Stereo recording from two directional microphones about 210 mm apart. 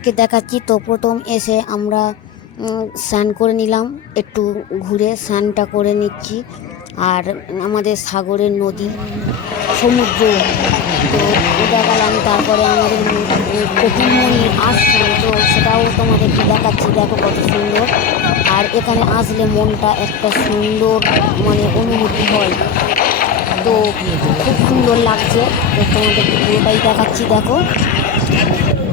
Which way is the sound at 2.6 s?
20° left (ahead or behind).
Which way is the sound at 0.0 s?
40° left (ahead or behind).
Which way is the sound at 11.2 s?
45° left (ahead or behind).